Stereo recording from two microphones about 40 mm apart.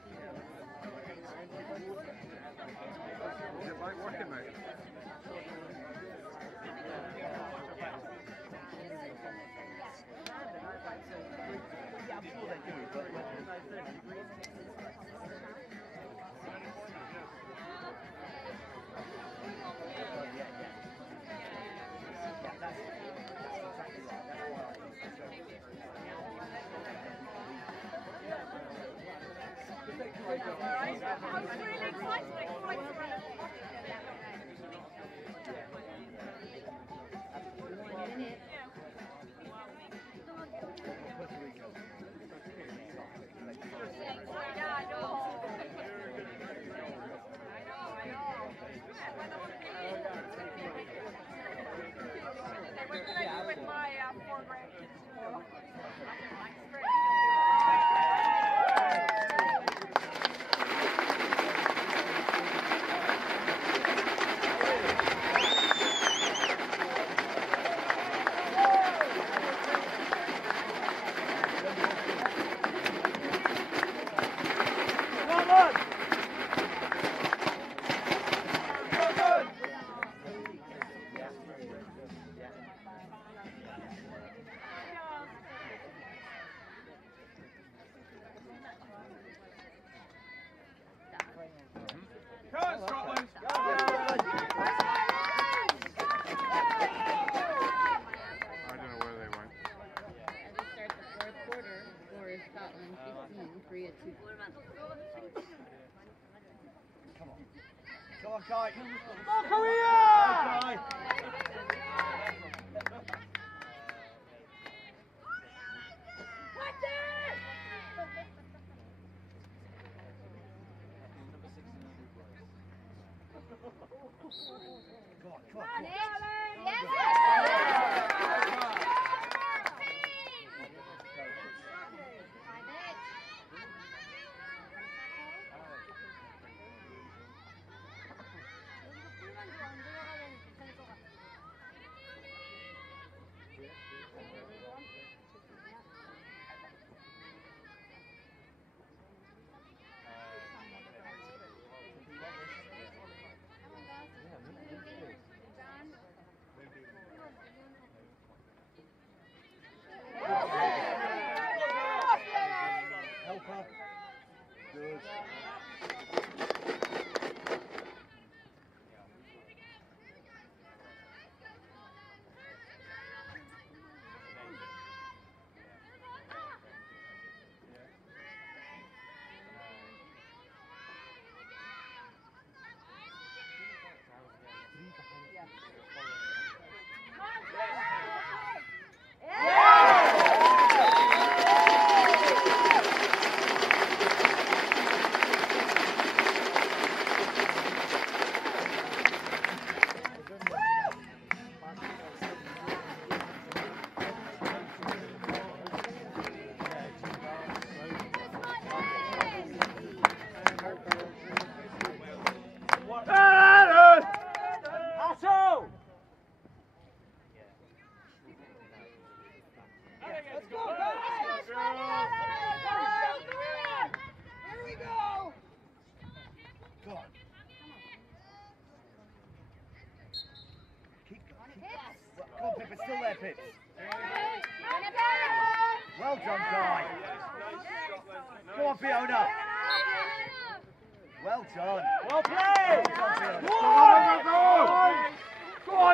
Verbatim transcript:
Is it like working, mate? Yeah, I'm sure they do, but when it's thirty degrees. Yeah, yeah. Yeah, that's, that's exactly right. That's why I think so. I was really excited. I can't wait to run it. Yeah, with my uh, four grandkids. Come on, Kai! Oh, Korea! Come on, come on, yes! Good. Well done, Guy. Go on, Fiona. Well done. Well played. Well done, Fiona. Go on, go on. Go on.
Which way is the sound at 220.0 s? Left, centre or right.
Centre.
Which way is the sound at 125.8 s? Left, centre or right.
Centre.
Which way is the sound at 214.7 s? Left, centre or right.
Centre.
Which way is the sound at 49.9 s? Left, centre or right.
Centre.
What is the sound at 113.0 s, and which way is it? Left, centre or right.
Clapping, centre.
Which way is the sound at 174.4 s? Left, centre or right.
Centre.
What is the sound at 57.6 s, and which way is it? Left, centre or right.
Run, centre.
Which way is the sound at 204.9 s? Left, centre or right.
Centre.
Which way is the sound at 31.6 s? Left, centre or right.
Right.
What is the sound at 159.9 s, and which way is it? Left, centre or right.
Chatter, centre.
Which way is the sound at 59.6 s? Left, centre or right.
Centre.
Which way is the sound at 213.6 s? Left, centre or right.
Right.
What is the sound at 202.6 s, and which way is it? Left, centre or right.
Run, centre.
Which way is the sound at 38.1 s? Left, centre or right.
Centre.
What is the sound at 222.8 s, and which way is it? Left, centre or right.
Run, centre.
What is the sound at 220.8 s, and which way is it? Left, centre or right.
Run, centre.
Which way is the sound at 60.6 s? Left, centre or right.
Centre.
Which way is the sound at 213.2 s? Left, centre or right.
Right.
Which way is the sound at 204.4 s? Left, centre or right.
Right.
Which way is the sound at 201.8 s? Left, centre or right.
Centre.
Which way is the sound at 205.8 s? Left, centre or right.
Centre.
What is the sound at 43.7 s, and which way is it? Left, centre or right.
Chatter, centre.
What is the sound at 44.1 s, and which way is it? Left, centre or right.
Chatter, right.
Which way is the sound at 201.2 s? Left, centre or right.
Centre.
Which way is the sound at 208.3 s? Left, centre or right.
Centre.